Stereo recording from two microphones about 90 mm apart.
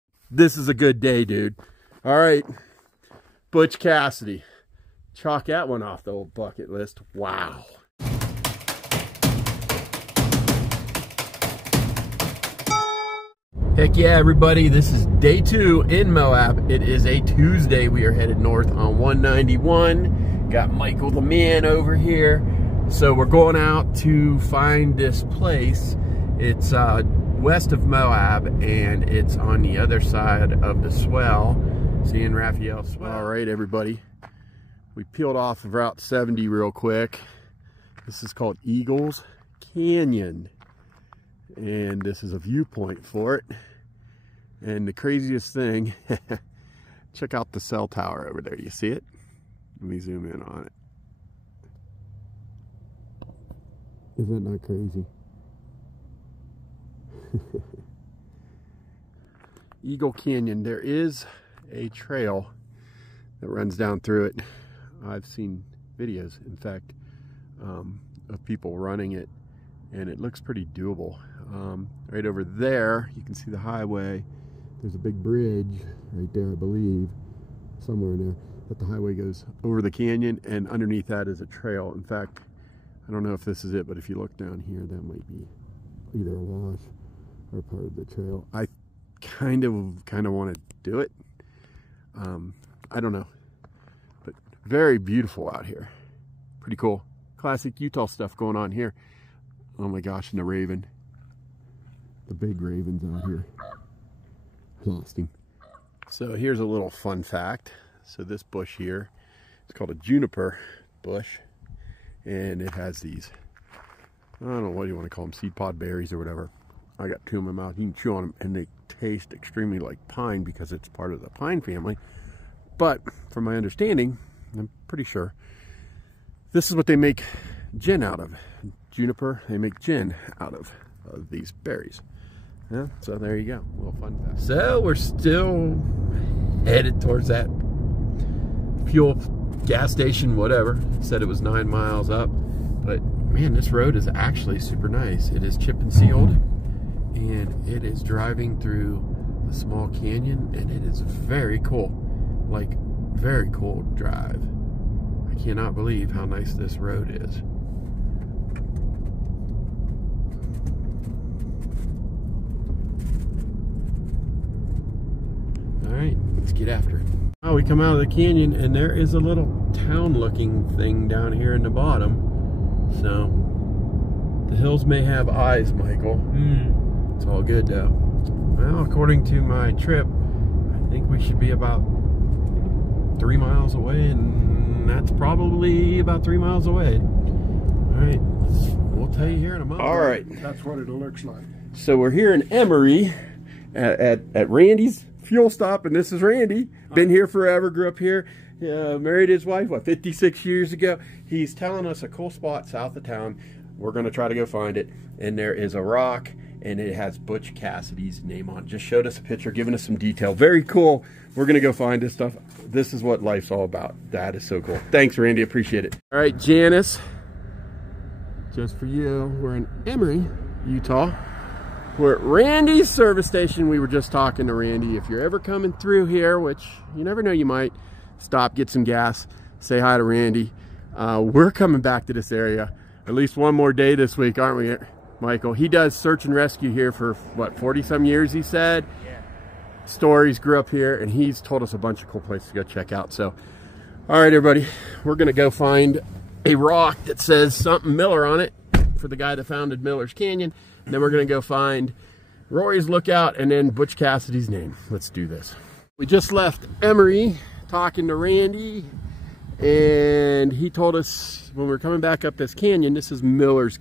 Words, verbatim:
This is a good day, dude. All right. Butch Cassidy. Chalk that one off the old bucket list. Wow. Heck yeah, everybody. This is day two in Moab. It is a Tuesday. We are headed north on one ninety-one. Got Michael the man over here. So we're going out to find this place. It's uh, west of Moab, and it's on the other side of the swell. Seeing Raphael Swell. All right, everybody. We peeled off of Route seventy real quick. This is called Eagles Canyon. And this is a viewpoint for it. And the craziest thing, check out the cell tower over there. You see it? Let me zoom in on it. Is that not crazy? Eagle Canyon. There is a trail that runs down through it. I've seen videos, in fact, um, of people running it, and it looks pretty doable. Um, right over there, you can see the highway. There's a big bridge right there, I believe, somewhere in there. But the highway goes over the canyon, and underneath that is a trail. In fact, I don't know if this is it, but if you look down here, that might be either a wash or part of the trail. I kind of kind of want to do it. Um, I don't know, but very beautiful out here. Pretty cool. Classic Utah stuff going on here. Oh my gosh, and the raven. The big ravens out here. Lost him. So here's a little fun fact. So this bush here is called a juniper bush, and it has these, I don't know what you want to call them, seed pod berries or whatever. I got two in my mouth. You can chew on them, and they taste extremely like pine because it's part of the pine family. But from my understanding, I'm pretty sure, this is what they make gin out of. Juniper, they make gin out of, of these berries. Yeah, so there you go, a little fun fact. So we're still headed towards that fuel gas station, whatever. It said it was nine miles up, but man, this road is actually super nice. It is chip and sealed, and it is driving through a small canyon, and it is very cool. Like, very cool drive. I cannot believe how nice this road is. Alright, let's get after it. Well, we come out of the canyon, and there is a little town-looking thing down here in the bottom. So, the hills may have eyes, Michael. Mm. It's all good, though. Well, according to my trip, I think we should be about three miles away, and that's probably about three miles away. Alright, we'll tell you here in a moment. Alright. That's what it looks like. So, we're here in Emery at, at, at Randy's fuel stop, and this is Randy. Been here forever, grew up here, uh, married his wife, what, fifty-six years ago. He's telling us a cool spot south of town. We're going to try to go find it, and there is a rock, and it has Butch Cassidy's name on it. Just showed us a picture, giving us some detail. Very cool. We're going to go find this stuff. This is what life's all about. That is so cool. Thanks, Randy. Appreciate it. All right, Janice, just for you, we're in Emery, Utah. We're at Randy's service station. We were just talking to Randy. If you're ever coming through here, which you never know, you might stop, get some gas, say hi to Randy. Uh, we're coming back to this area at least one more day this week, aren't we, Michael? He does search and rescue here for, what, forty some years, he said? Yeah. Stories, grew up here, and he's told us a bunch of cool places to go check out. So, all right, everybody, we're going to go find a rock that says something Miller on it for the guy that founded Miller's Canyon. And then we're going to go find Rory's Lookout and then Butch Cassidy's name. Let's do this. We just left Emery talking to Randy, and he told us when we were coming back up this canyon, this is Miller's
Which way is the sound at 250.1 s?
10° left (ahead or behind).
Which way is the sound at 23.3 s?
30° left (ahead or behind).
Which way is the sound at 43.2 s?
40° left (ahead or behind).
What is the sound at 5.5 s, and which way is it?
Speech, 25° left (ahead or behind).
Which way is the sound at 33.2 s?
20° left (ahead or behind).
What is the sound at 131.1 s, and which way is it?
Speech, 10° left (ahead or behind).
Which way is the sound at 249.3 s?
Centre (ahead or behind).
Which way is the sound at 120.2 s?
35° left (ahead or behind).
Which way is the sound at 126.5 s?
30° left (ahead or behind).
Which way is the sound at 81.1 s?
30° left (ahead or behind).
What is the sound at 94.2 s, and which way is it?
Speech, 15° left (ahead or behind).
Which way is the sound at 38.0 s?
45° left (ahead or behind).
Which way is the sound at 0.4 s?
35° left (ahead or behind).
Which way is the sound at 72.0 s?
5° left (ahead or behind).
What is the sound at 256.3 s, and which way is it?
Speech, 65° left (ahead or behind).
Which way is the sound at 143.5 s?
55° left (ahead or behind).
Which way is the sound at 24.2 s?
35° left (ahead or behind).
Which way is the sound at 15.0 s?
65° left (ahead or behind).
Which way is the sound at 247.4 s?
55° left (ahead or behind).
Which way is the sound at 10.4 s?
Centre (ahead or behind).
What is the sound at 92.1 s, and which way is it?
Speech, 5° left (ahead or behind).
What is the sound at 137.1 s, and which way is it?
Speech, 40° left (ahead or behind).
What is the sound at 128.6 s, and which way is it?
Speech, 45° left (ahead or behind).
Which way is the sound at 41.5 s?
60° left (ahead or behind).